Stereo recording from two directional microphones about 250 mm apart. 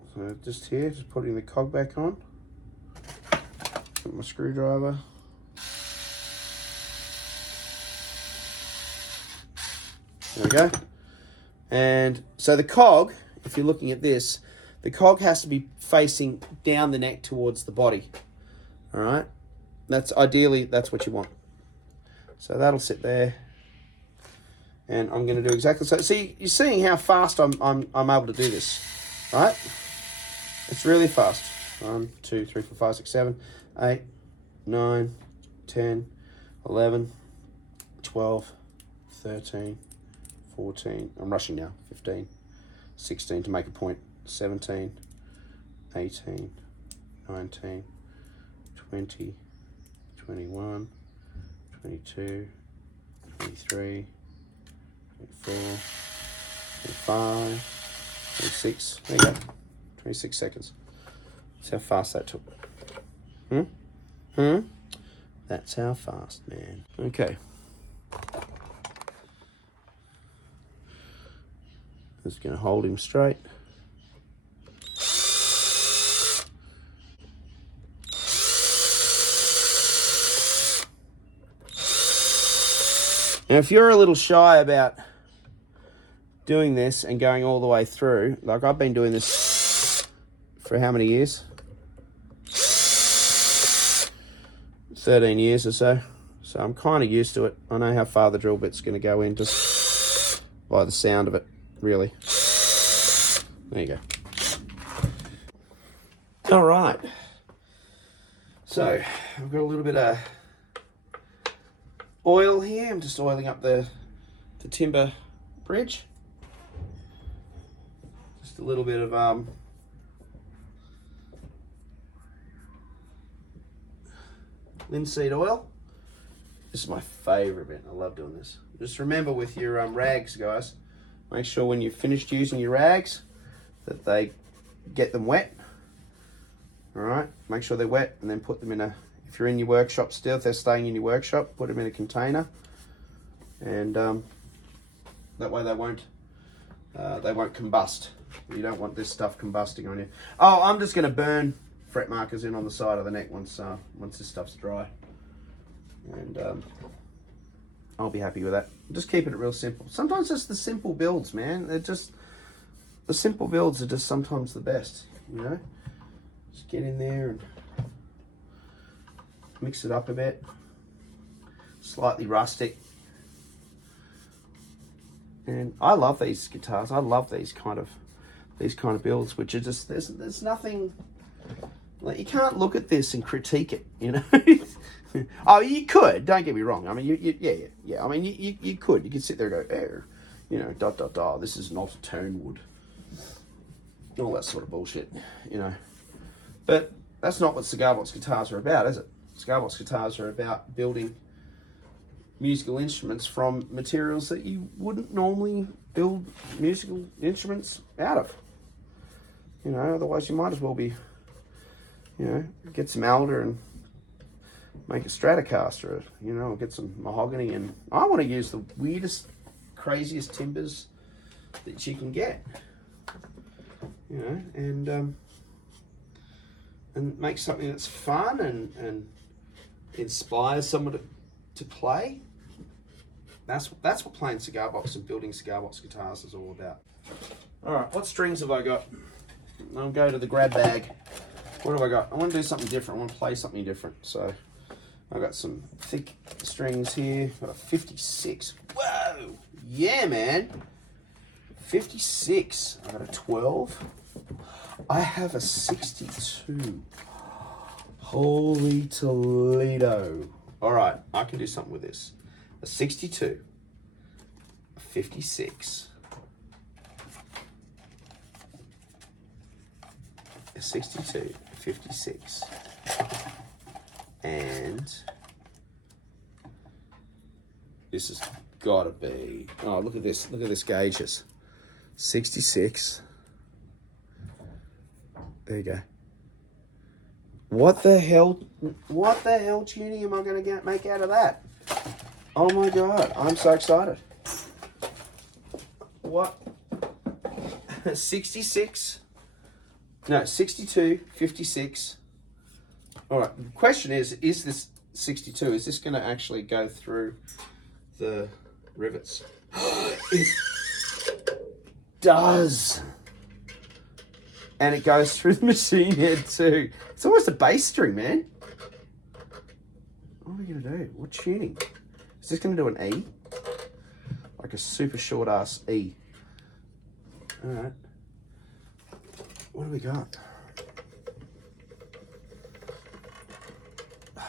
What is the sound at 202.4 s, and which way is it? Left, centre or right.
Speech, centre.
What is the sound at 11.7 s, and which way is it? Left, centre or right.
Speech, centre.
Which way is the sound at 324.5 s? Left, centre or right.
Centre.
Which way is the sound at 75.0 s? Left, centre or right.
Centre.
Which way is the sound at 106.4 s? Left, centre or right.
Right.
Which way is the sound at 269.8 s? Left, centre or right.
Centre.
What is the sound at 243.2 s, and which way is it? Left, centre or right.
Speech, centre.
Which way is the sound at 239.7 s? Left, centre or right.
Centre.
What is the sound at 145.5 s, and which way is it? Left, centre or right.
Speech, centre.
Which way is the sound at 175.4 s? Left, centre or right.
Centre.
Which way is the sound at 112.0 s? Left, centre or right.
Centre.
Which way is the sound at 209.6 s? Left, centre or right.
Centre.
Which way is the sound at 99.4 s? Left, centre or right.
Centre.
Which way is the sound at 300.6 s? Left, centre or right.
Centre.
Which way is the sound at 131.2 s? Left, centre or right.
Right.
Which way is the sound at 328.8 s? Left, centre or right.
Centre.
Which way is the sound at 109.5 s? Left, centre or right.
Centre.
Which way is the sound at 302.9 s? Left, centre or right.
Centre.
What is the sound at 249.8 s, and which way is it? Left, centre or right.
Speech, centre.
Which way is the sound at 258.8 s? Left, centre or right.
Centre.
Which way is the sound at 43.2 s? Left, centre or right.
Centre.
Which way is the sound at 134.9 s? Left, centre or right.
Centre.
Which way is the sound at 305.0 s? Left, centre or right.
Right.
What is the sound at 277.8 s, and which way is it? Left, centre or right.
Speech, centre.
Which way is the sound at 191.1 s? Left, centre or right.
Centre.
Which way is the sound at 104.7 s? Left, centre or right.
Centre.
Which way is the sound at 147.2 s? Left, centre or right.
Centre.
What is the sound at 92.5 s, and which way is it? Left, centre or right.
Drill, centre.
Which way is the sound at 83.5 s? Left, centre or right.
Centre.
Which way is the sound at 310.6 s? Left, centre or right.
Centre.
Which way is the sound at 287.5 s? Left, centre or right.
Centre.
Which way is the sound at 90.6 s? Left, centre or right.
Centre.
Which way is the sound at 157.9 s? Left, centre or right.
Centre.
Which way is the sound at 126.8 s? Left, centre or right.
Centre.